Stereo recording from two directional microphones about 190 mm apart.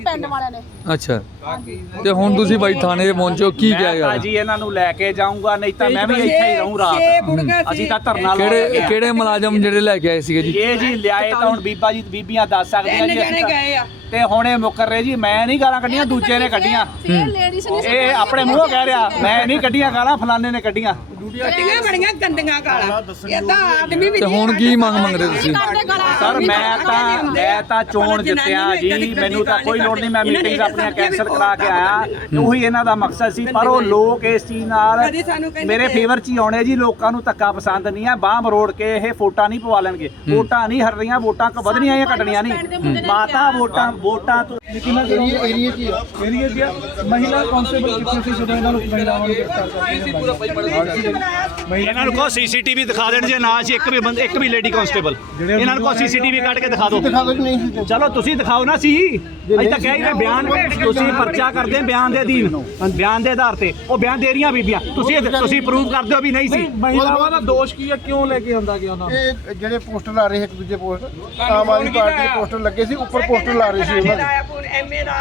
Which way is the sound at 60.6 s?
Centre (ahead or behind).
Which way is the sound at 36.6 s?
10° left (ahead or behind).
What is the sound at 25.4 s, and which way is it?
Speech, 90° left.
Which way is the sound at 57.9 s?
45° right (ahead or behind).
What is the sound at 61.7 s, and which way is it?
A man's voice, 25° right (ahead or behind).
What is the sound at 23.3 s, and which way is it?
A woman's voice, 45° left (ahead or behind).